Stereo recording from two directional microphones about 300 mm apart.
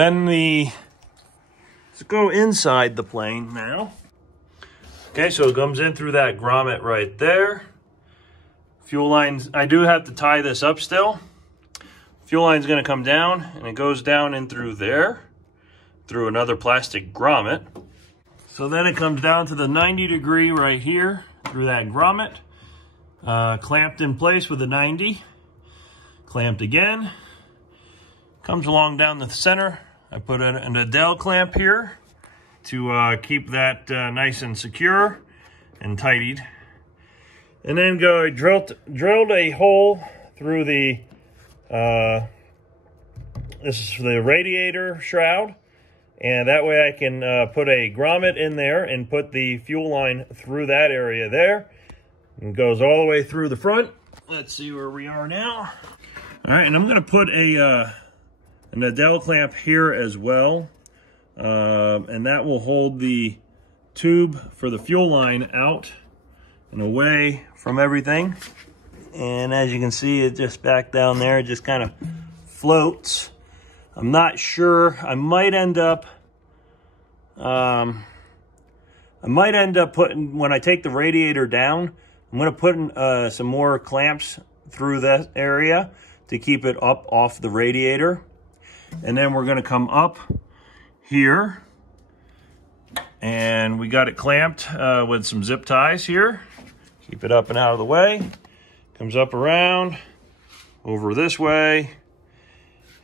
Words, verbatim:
Then the, let's go inside the plane now. Okay, so it comes in through that grommet right there. Fuel lines, I do have to tie this up still. Fuel line's gonna come down and it goes down in through there, through another plastic grommet. So then it comes down to the ninety degree right here through that grommet, uh, clamped in place with a ninety, clamped again, comes along down the center. I put an, an Adel clamp here to uh, keep that uh, nice and secure and tidied. And then go drilled, drilled a hole through the, uh, this is for the radiator shroud. And that way I can uh, put a grommet in there and put the fuel line through that area there. And goes all the way through the front. Let's see where we are now. All right, and I'm gonna put a, uh, an Adel clamp here as well. Um, and that will hold the tube for the fuel line out and away from everything. And as you can see, it just back down there, it just kind of floats. I'm not sure, I might end up, um, I might end up putting, when I take the radiator down, I'm gonna put in, uh, some more clamps through that area to keep it up off the radiator. And then we're gonna come up here, and we got it clamped uh, with some zip ties here. Keep it up and out of the way. Comes up around, over this way,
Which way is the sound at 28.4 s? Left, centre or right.
Centre.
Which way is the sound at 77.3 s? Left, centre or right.
Centre.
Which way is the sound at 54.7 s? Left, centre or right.
Centre.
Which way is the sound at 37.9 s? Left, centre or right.
Centre.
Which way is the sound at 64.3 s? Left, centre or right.
Right.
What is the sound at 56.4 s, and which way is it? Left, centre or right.
Speech, right.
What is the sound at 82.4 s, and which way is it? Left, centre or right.
Speech, centre.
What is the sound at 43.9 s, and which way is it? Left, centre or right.
Speech, centre.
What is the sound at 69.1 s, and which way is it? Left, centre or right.
A man's voice, centre.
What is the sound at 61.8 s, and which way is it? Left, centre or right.
Speech, right.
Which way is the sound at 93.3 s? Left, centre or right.
Centre.